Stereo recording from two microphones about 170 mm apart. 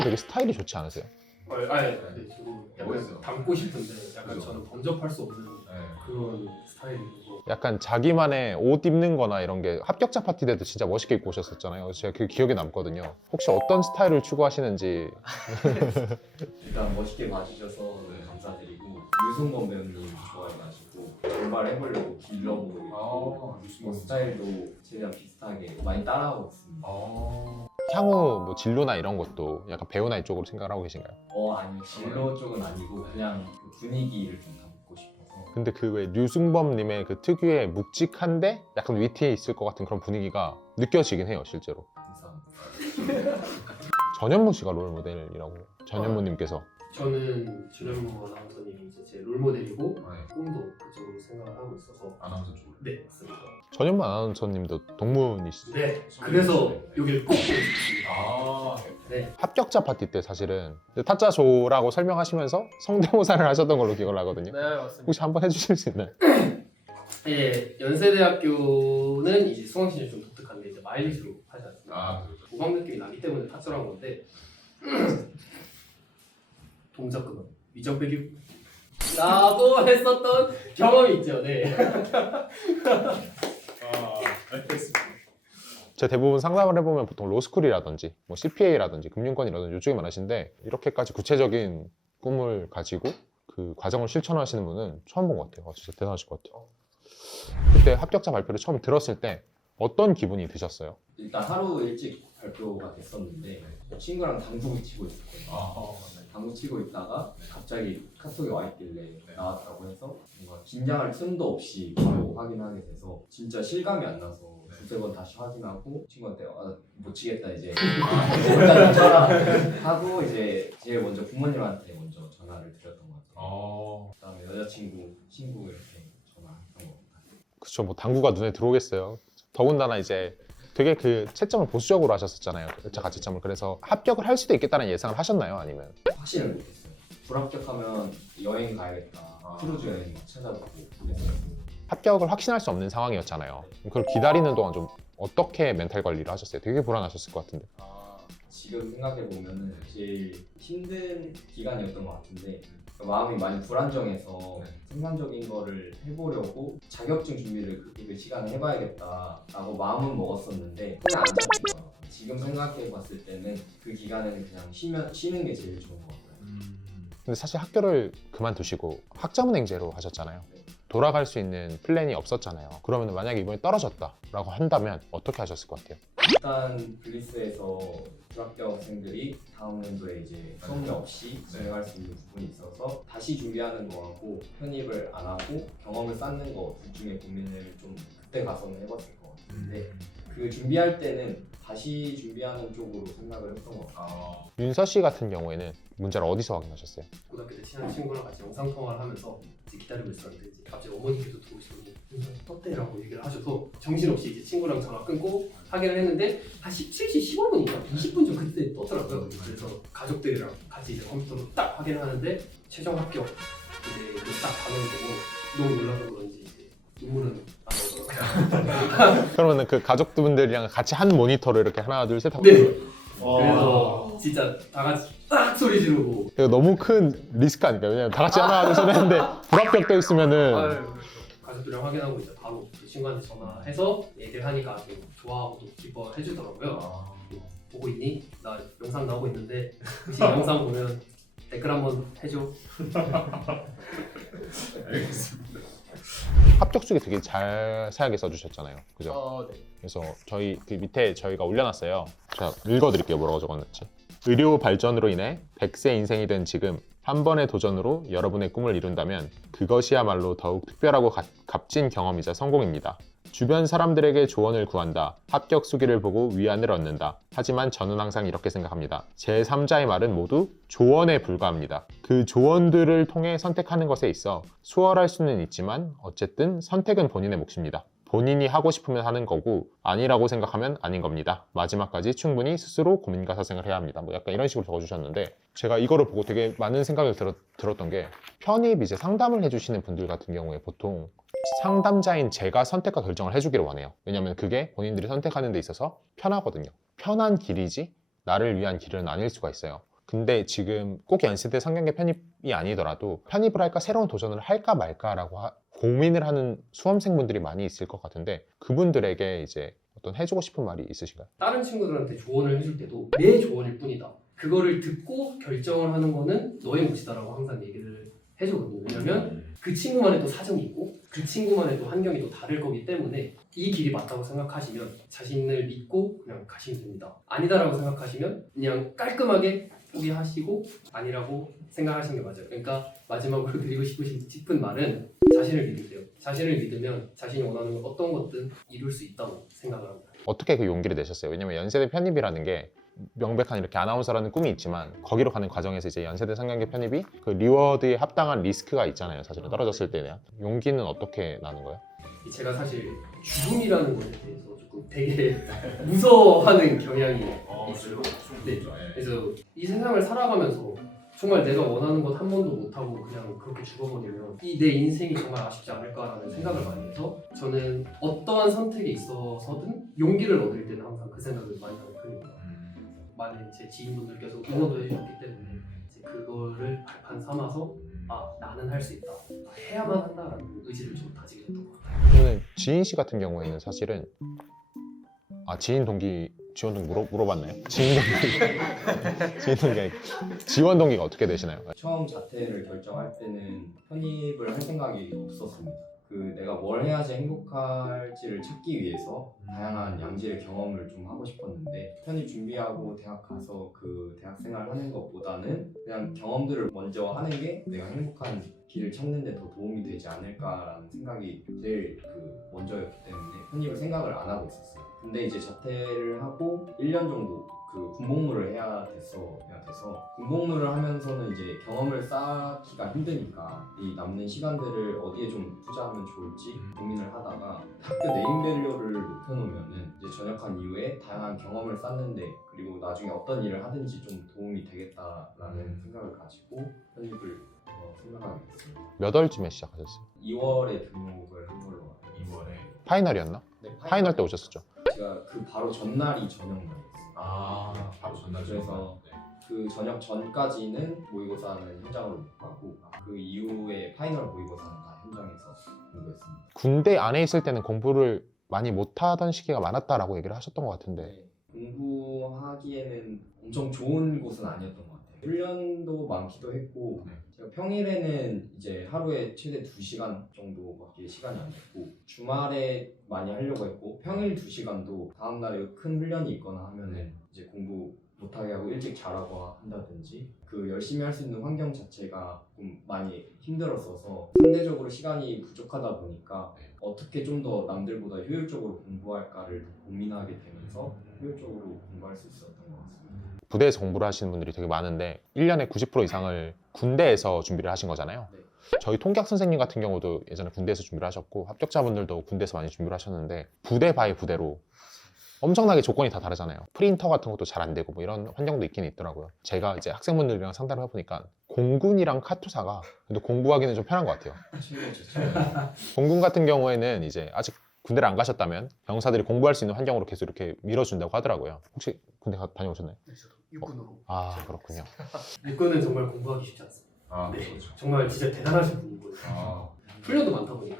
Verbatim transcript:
되게 스타일이 좋지 않으세요? 어, 아니, 아니, 저도 약간 담고 싶은데 약간 그죠? 저는 범접할 수 없는 네. 그런 스타일이고 약간 자기만의 옷 입는 거나 이런 게 합격자 파티 때도 진짜 멋있게 입고 오셨었잖아요. 제가 그 기억에 남거든요. 혹시 어떤 스타일을 추구하시는지 일단 멋있게 봐주셔서 네, 감사드리고 유승범 배우님 좋아해가지고 돌발해보려고 길러보고 아, 뭐 스타일도 최대한 비슷하게 많이 따라하고 있습니다. 아. 향후 뭐 진로나 이런 것도 약간 배우나 이쪽으로 생각을 하고 계신가요? 어 아니 진로 쪽은 아니고 그냥 그 분위기를 좀 담고 싶어서. 근데 그 왜 류승범님의 그 특유의 묵직한데 약간 위트에 있을 것 같은 그런 분위기가 느껴지긴 해요 실제로. 감사합니다. 전현무 씨가 롤모델이라고. 전현무님께서. 저는 전현무 아나운서님이 이제 제 롤모델이고 네. 꿈도 그쪽으로 생각을 하고 있어서. 아나운서 쪽으로? 네 맞습니다. 전현무 아나운서님도 동문이시죠? 네 그래서 여기를 꼭 아 네. 합격자 파티 때 사실은 타짜조라고 설명하시면서 성대모사를 하셨던 걸로 기억을 하거든요. 네 맞습니다. 혹시 한번 해주실 수 있나요? 네 연세대학교는 이제 수강신이 좀 독특한데 이제 마일리지로 하지 않습니까? 아 그렇죠. 보강 느낌이 나기 때문에 타짜라는 건데 동작 그만 위장 빼기 라고 했었던 경험이 있죠. 네. 아, 알겠습니다. 제가 대부분 상담을 해보면 보통 로스쿨이라든지 뭐 씨피에이라든지 금융권이라든지 이쪽에만 하시는데 이렇게까지 구체적인 꿈을 가지고 그 과정을 실천하시는 분은 처음 본 것 같아요. 아, 진짜 대단하실 것 같아요. 그때 합격자 발표를 처음 들었을 때 어떤 기분이 드셨어요? 일단 하루 일찍 발표가 됐었는데 친구랑 당구를 치고 있었거든요. 아, 당구 치고 있다가 갑자기 카톡이 와 있길래 나왔다고 해서 뭔가 긴장할 틈도 없이 바로 확인하게 돼서 진짜 실감이 안 나서 두세 번 다시 확인하고 친구한테 아, 못 치겠다 이제 일단 쳐라 하고 이제 제일 먼저 부모님한테 먼저 전화를 드렸던 것 같아요. 그다음에 여자친구, 친구 이렇게 전화했던 것 같아요. 그쵸, 뭐 당구가 눈에 들어오겠어요. 더군다나 이제 되게 그 채점을 보수적으로 하셨었잖아요. 일 차 가채점을. 그래서 합격을 할 수도 있겠다는 예상을 하셨나요? 아니면? 확신을 못했어요. 불합격하면 여행 가야겠다. 아. 크루즈 여행 찾아보고 그랬어요. 합격을 확신할 수 없는 상황이었잖아요. 그걸 기다리는 동안 좀 어떻게 멘탈 관리를 하셨어요? 되게 불안하셨을 것 같은데. 아, 지금 생각해보면 제일 힘든 기간이었던 것 같은데 마음이 많이 불안정해서 네. 생산적인 거를 해보려고 자격증 준비를 그 시간에 해봐야겠다라고 마음은 먹었었는데 손에 안 잡히더라고요. 지금 생각해봤을 때는 그 기간에는 그냥 쉬면, 쉬는 게 제일 좋은 것 같아요. 음... 근데 사실 학교를 그만두시고 학자문행제로 하셨잖아요. 네. 돌아갈 수 있는 플랜이 없었잖아요. 그러면 만약에 이번에 떨어졌다라고 한다면 어떻게 하셨을 것 같아요? 일단 블리스에서 불합격생들이 다음 연도에 이제 수업료 없이 진행할 수 있는 부분이 있어서 다시 준비하는 거하고 편입을 안 하고 경험을 쌓는 거 둘 중에 고민을 좀 그때 가서는 해봤을 것 같은데 그 준비할 때는 다시 준비하는 쪽으로 생각을 했던 것 같아요. 윤서 씨 같은 경우에는 문제를 어디서 확인하셨어요? 고등학교 때 친한 친구랑 같이 영상통화를 하면서 이제 기다리고 있었는데 이제 갑자기 어머니께서 들어오시더니 어때라고 얘기를 하셔서 정신없이 이제 친구랑 전화 끊고 확인을 했는데 한 십칠 시 십오 분인가 이십 분 전 그때 떴더라고요. 그래서 가족들이랑 같이 이제 컴퓨터로 딱 확인하는데 최종 합격 이제 그 딱 반응을 보고 너무 놀라서 그런지 눈물은 안 나더라고요. 그러면 그 가족분들이랑 같이 한 모니터를 이렇게 하나 둘 셋 하고 네. 그래서 진짜 다 같이 딱 소리 지르고 이거 너무 큰 리스크 아닐까요? 왜냐면 다 같이 하나 둘 셋 했는데 불합격돼 있으면은 아유, 가족들이랑 확인하고 이제 바로 그 친구한테 전화해서 얘기를 하니까 좀 좋아하고 또 기뻐해 주더라고요. 아. 보고 있니? 나 영상 나오고 있는데 혹시 영상 보면 댓글 한번 해줘. 알겠습니다. 합격수기 되게 자세하게 써주셨잖아요. 그죠? 어, 네. 그래서 저희 그 밑에 저희가 올려놨어요. 제가 읽어드릴게요. 뭐라고 적었는지. 의료 발전으로 인해 백 세 인생이 된 지금 한 번의 도전으로 여러분의 꿈을 이룬다면 그것이야말로 더욱 특별하고 가, 값진 경험이자 성공입니다. 주변 사람들에게 조언을 구한다. 합격 수기를 보고 위안을 얻는다. 하지만 저는 항상 이렇게 생각합니다. 제삼자의 말은 모두 조언에 불과합니다. 그 조언들을 통해 선택하는 것에 있어 수월할 수는 있지만 어쨌든 선택은 본인의 몫입니다. 본인이 하고 싶으면 하는 거고 아니라고 생각하면 아닌 겁니다. 마지막까지 충분히 스스로 고민과 사생을 해야 합니다. 뭐 약간 이런 식으로 적어주셨는데 제가 이거를 보고 되게 많은 생각을 들었, 들었던 게 편입 이제 상담을 해주시는 분들 같은 경우에 보통 상담자인 제가 선택과 결정을 해주기를 원해요. 왜냐면 그게 본인들이 선택하는 데 있어서 편하거든요. 편한 길이지 나를 위한 길은 아닐 수가 있어요. 근데 지금 꼭 연세대 상경계 편입이 아니더라도 편입을 할까 새로운 도전을 할까 말까라고 하, 고민을 하는 수험생분들이 많이 있을 것 같은데 그분들에게 이제 어떤 해주고 싶은 말이 있으신가요? 다른 친구들한테 조언을 해줄 때도 내 조언일 뿐이다. 그거를 듣고 결정을 하는 거는 너의 몫이다라고 항상 얘기를 해주거든요. 왜냐면 그 친구만의 또 사정이 있고 그 친구만의 또 환경이 또 다를 거기 때문에 이 길이 맞다고 생각하시면 자신을 믿고 그냥 가시면 됩니다. 아니다라고 생각하시면 그냥 깔끔하게 포기하시고 아니라고 생각하시는 게 맞아요. 그러니까 마지막으로 드리고 싶은 말은 자신을 믿으세요. 자신을 믿으면 자신이 원하는 어떤 것든 이룰 수 있다고 생각을 합니다. 어떻게 그 용기를 내셨어요? 왜냐면 연세대 편입이라는 게 명백한 이렇게 아나운서라는 꿈이 있지만 거기로 가는 과정에서 이제 연세대 상경계 편입이 그 리워드에 합당한 리스크가 있잖아요. 사실은 떨어졌을 때 대한 용기는 어떻게 나는 거예요? 제가 사실 죽음이라는 것에 대해서 조금 되게 무서워하는 경향이 어, 있어요. 네. 그래서 이 세상을 살아가면서 정말 내가 원하는 것 한 번도 못하고 그냥 그렇게 죽어버리면 이 내 인생이 정말 아쉽지 않을까라는 생각을 많이 해서 저는 어떠한 선택에 있어서든 용기를 얻을 때는 항상 그 생각을 많이 하는 편입니다. 많은 제 지인분들께서 응원도 해주셨기 때문에 이제 그거를 발판 삼아서 아 나는 할 수 있다, 해야만 한다라는 의지를 좀 다지게 됐던 것 같아요. 저는 지인 씨 같은 경우에는 사실은 아 지인 동기 지원 동기 물어, 물어봤나요? 지인 동기 지인 동기 지원 동기가 어떻게 되시나요? 처음 자퇴를 결정할 때는 편입을 할 생각이 없었습니다. 그 내가 뭘 해야지 행복할지를 찾기 위해서 다양한 양질의 경험을 좀 하고 싶었는데 편입 준비하고 대학 가서 그 대학 생활을 하는 것보다는 그냥 경험들을 먼저 하는 게 내가 행복한 길을 찾는 데 더 도움이 되지 않을까라는 생각이 제일 그 먼저였기 때문에 편입을 생각을 안 하고 있었어요. 근데 이제 자퇴를 하고 일 년 정도 그 군복무를 해야 됐어, 해야 돼서 군복무를 하면서는 이제 경험을 쌓기가 힘드니까 이 남는 시간들을 어디에 좀 투자하면 좋을지 고민을 하다가 학교 네임밸류를 높여놓으면은 이제 전역한 이후에 다양한 경험을 쌓는데 그리고 나중에 어떤 일을 하든지 좀 도움이 되겠다라는 생각을 가지고 편입을 어, 생각하게 됐습니다. 몇 월쯤에 시작하셨어요? 이월에 등록을 한 걸로 알고 이월에 파이널이었나? 네, 파이널, 파이널 때 오셨었죠? 제가 그 바로 전날이 저녁날이었어요. 아, 바로 전날. 그래서 네. 그 저녁 전까지는 모의고사는 현장으로 못 가고 그 이후에 파이널 모의고사는 다 현장에서 공부했습니다. 군대 안에 있을 때는 공부를 많이 못하던 시기가 많았다라고 얘기를 하셨던 것 같은데 네. 공부하기에는 엄청 좋은 곳은 아니었던 것 같아요. 훈련도 많기도 했고 네. 제가 평일에는 이제 하루에 최대 두 시간 정도밖에 시간이 안 됐고 주말에 많이 하려고 했고 평일 두 시간도 다음날에 큰 훈련이 있거나 하면은 네. 이제 공부 못하게 하고 일찍 자라고 한다든지 그 열심히 할 수 있는 환경 자체가 좀 많이 힘들었어서 상대적으로 시간이 부족하다 보니까 네. 어떻게 좀 더 남들보다 효율적으로 공부할까를 고민하게 되면서 효율적으로 공부할 수 있었던 것 같습니다. 부대에서 공부를 하시는 분들이 되게 많은데 일 년에 구십 퍼센트 이상을 군대에서 준비를 하신 거잖아요. 네. 저희 통계학 선생님 같은 경우도 예전에 군대에서 준비를 하셨고 합격자분들도 군대에서 많이 준비를 하셨는데 부대 바이 부대로 엄청나게 조건이 다 다르잖아요. 프린터 같은 것도 잘 안 되고 뭐 이런 환경도 있긴 있더라고요. 제가 이제 학생분들이랑 상담을 해보니까 공군이랑 카투사가 근데 공부하기는 좀 편한 것 같아요. 공군 같은 경우에는 이제 아직 군대를 안 가셨다면 병사들이 공부할 수 있는 환경으로 계속 이렇게 밀어준다고 하더라고요. 혹시 군대 다녀오셨나요? 네, 저도 육군으로. 어? 아, 그렇군요. 육군은 정말 공부하기 쉽지 않습니다. 아, 네, 그렇죠. 정말 진짜 대단하신 분이고요. 아. 훈련도 많다 보니까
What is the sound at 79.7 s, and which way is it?
Speech, 10° left (ahead or behind).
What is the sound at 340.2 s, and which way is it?
Speech, centre (ahead or behind).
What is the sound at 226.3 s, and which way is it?
Speech, centre (ahead or behind).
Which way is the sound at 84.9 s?
15° left (ahead or behind).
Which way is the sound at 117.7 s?
Centre (ahead or behind).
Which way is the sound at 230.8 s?
Centre (ahead or behind).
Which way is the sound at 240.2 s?
15° right (ahead or behind).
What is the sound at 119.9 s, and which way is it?
Speech, 20° left (ahead or behind).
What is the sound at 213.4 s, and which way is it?
Music, centre (ahead or behind).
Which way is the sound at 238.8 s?
Centre (ahead or behind).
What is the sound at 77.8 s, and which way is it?
Speech, 10° left (ahead or behind).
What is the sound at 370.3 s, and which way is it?
Speech, 10° left (ahead or behind).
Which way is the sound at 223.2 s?
85° right.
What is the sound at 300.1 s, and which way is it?
Speech, centre (ahead or behind).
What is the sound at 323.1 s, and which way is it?
Speech, 10° left (ahead or behind).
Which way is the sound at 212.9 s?
10° left (ahead or behind).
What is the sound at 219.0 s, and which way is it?
Speech, centre (ahead or behind).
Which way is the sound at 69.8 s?
10° left (ahead or behind).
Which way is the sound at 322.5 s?
15° left (ahead or behind).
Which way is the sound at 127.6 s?
Centre (ahead or behind).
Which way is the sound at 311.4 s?
10° left (ahead or behind).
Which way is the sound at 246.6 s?
Centre (ahead or behind).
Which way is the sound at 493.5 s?
Centre (ahead or behind).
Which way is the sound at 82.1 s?
10° left (ahead or behind).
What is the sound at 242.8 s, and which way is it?
Speech, 10° right (ahead or behind).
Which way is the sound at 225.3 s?
10° left (ahead or behind).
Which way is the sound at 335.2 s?
10° left (ahead or behind).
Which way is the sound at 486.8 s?
20° left (ahead or behind).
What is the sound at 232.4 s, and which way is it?
Speech, 10° left (ahead or behind).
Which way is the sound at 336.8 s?
10° left (ahead or behind).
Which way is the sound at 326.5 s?
10° left (ahead or behind).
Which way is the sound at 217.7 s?
Centre (ahead or behind).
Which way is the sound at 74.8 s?
10° left (ahead or behind).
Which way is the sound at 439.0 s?
Centre (ahead or behind).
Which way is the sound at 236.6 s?
10° left (ahead or behind).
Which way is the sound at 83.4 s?
5° left (ahead or behind).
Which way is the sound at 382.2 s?
Centre (ahead or behind).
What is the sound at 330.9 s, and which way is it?
Speech, 10° left (ahead or behind).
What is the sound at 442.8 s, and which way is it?
Speech, centre (ahead or behind).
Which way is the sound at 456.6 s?
Centre (ahead or behind).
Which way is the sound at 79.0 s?
Centre (ahead or behind).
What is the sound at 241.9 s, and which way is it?
Speech, 5° left (ahead or behind).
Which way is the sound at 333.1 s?
10° left (ahead or behind).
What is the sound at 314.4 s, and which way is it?
Speech, 10° left (ahead or behind).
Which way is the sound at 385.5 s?
Centre (ahead or behind).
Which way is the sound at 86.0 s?
Centre (ahead or behind).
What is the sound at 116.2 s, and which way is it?
Speech, 25° left (ahead or behind).